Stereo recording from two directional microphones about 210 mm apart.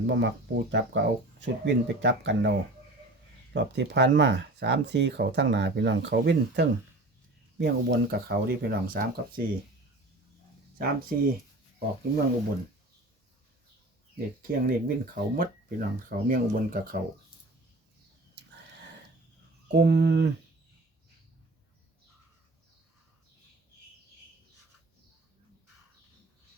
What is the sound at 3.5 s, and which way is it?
Speech, 55° right (ahead or behind).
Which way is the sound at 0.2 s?
55° right (ahead or behind).